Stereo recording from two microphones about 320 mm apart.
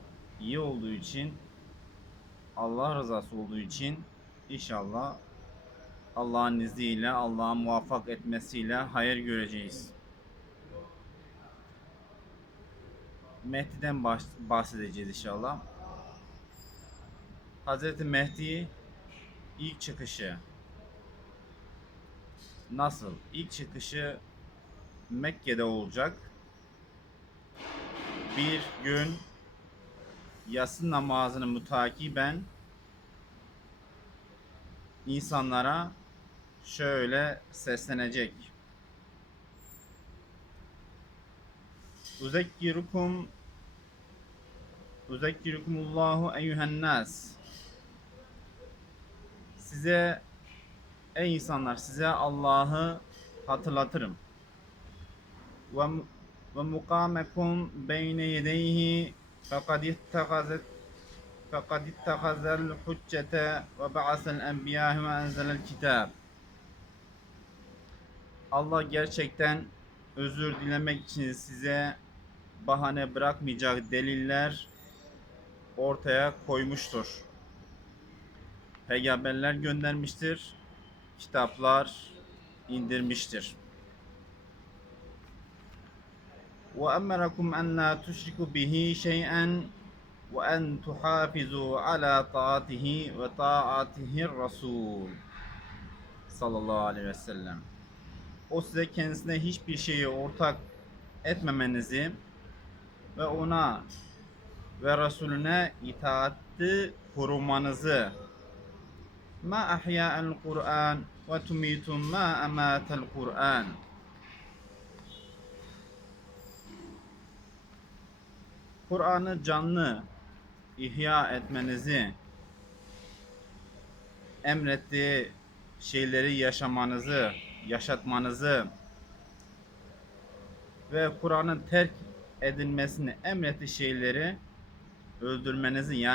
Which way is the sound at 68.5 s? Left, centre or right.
Centre.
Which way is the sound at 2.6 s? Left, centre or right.
Centre.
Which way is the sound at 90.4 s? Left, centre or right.
Centre.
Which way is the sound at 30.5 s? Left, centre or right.
Centre.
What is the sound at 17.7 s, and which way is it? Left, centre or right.
Speech, centre.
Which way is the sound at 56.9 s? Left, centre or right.
Centre.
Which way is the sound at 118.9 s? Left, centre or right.
Centre.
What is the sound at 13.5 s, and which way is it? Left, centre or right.
Speech, centre.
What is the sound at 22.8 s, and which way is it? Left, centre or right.
Speech, centre.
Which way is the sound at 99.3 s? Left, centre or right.
Centre.